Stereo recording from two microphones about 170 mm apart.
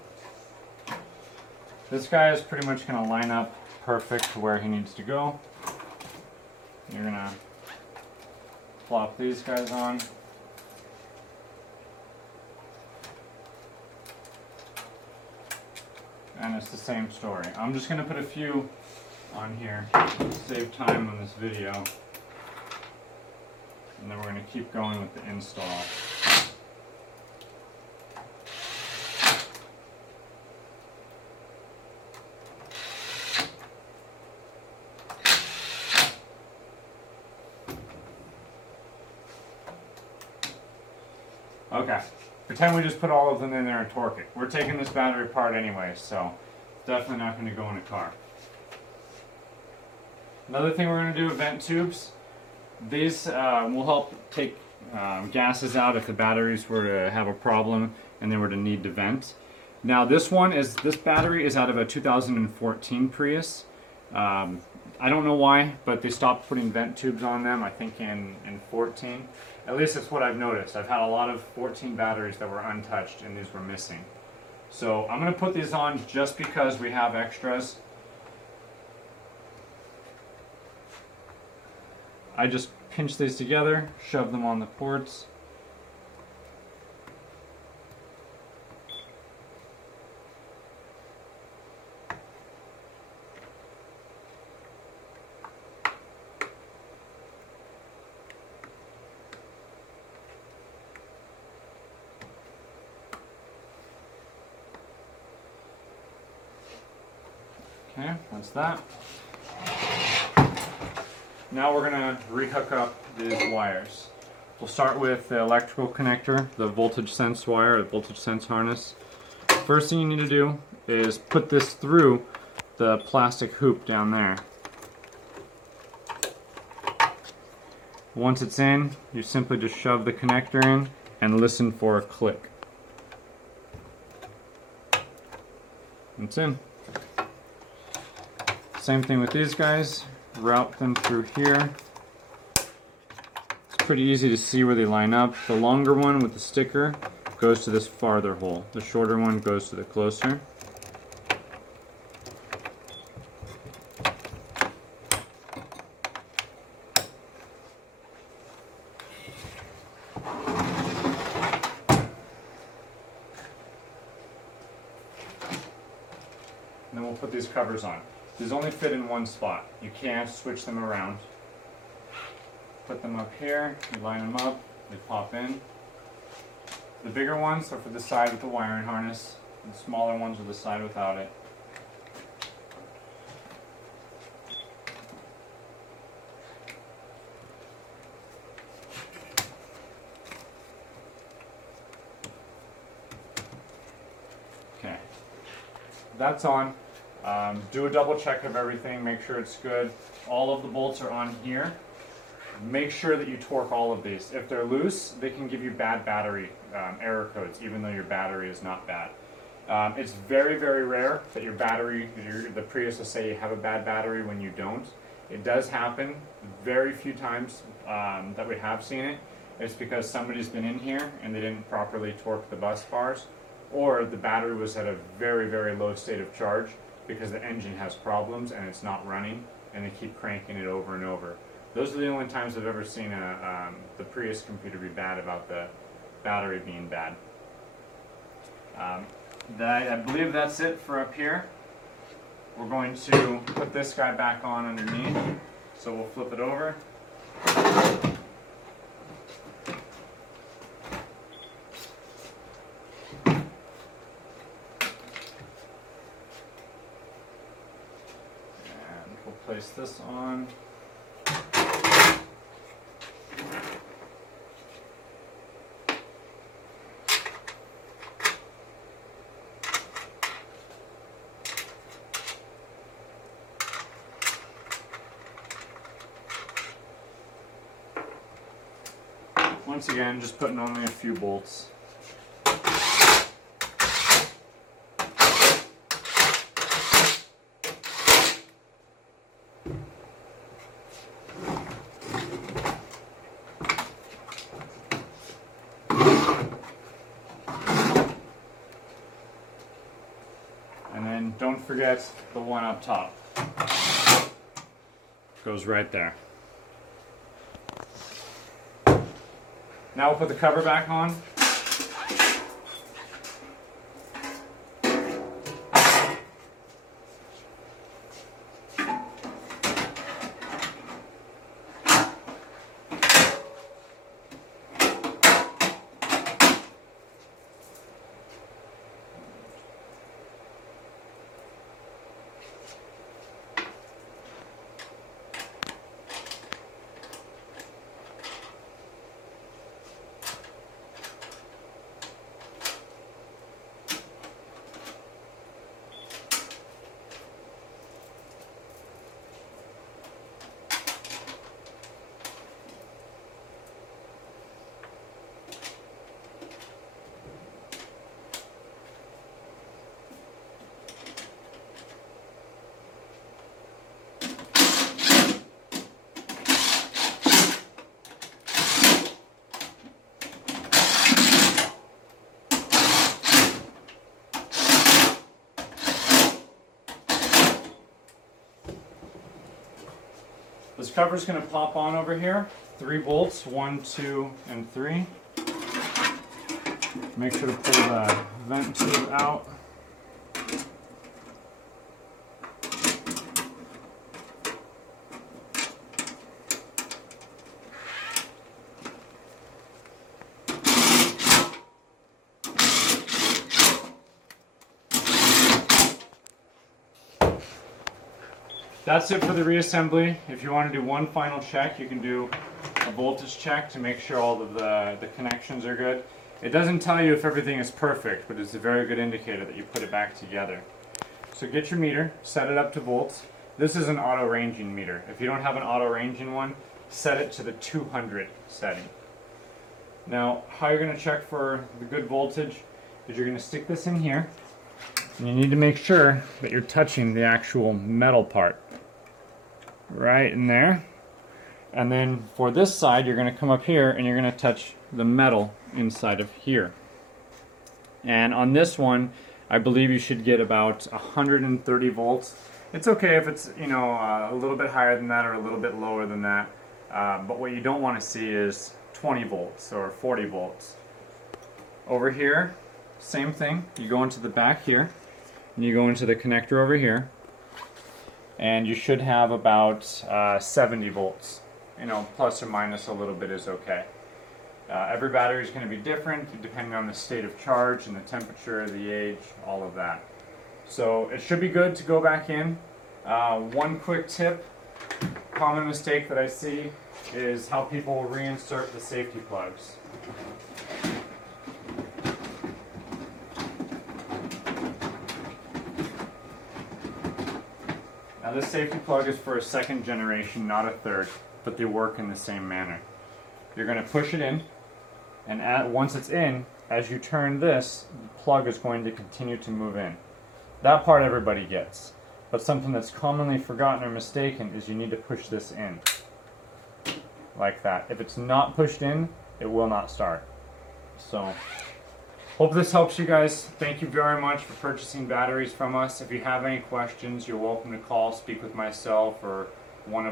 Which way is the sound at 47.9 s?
5° right (ahead or behind).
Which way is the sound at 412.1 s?
10° left (ahead or behind).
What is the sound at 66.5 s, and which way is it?
Speech, 20° right (ahead or behind).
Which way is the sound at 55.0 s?
45° right (ahead or behind).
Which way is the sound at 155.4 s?
5° right (ahead or behind).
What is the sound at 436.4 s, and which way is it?
Speech, 60° right (ahead or behind).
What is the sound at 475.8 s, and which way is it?
Speech, centre (ahead or behind).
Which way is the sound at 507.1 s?
15° right (ahead or behind).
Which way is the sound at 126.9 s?
5° left (ahead or behind).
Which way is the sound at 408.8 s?
5° right (ahead or behind).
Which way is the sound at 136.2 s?
45° right (ahead or behind).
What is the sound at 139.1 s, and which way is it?
Speech, 20° right (ahead or behind).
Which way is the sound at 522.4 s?
10° right (ahead or behind).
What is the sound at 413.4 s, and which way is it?
Speech, centre (ahead or behind).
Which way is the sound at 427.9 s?
5° right (ahead or behind).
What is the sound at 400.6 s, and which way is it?
Sewing machine, centre (ahead or behind).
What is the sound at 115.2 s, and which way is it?
Speech, 10° right (ahead or behind).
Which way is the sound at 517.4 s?
15° right (ahead or behind).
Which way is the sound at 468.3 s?
50° right (ahead or behind).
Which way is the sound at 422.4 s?
15° right (ahead or behind).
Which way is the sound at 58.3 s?
55° right (ahead or behind).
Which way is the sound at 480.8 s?
Centre (ahead or behind).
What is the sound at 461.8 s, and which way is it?
Speech, 5° right (ahead or behind).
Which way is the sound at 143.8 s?
35° right (ahead or behind).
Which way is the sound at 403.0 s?
Centre (ahead or behind).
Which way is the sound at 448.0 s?
35° right (ahead or behind).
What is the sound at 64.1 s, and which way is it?
Speech, 55° right (ahead or behind).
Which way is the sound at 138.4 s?
Centre (ahead or behind).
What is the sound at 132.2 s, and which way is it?
Speech, 55° right (ahead or behind).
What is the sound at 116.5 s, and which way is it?
Speech, 30° right (ahead or behind).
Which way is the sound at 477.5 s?
15° right (ahead or behind).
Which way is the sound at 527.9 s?
Centre (ahead or behind).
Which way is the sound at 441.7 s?
35° right (ahead or behind).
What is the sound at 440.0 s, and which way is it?
Speech, 70° right (ahead or behind).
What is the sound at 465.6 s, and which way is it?
Speech, 50° right (ahead or behind).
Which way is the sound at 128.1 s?
15° right (ahead or behind).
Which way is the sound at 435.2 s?
30° right (ahead or behind).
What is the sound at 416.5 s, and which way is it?
Speech, 10° right (ahead or behind).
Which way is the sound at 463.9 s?
20° right (ahead or behind).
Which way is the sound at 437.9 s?
75° right (ahead or behind).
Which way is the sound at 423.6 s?
10° right (ahead or behind).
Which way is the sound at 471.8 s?
5° right (ahead or behind).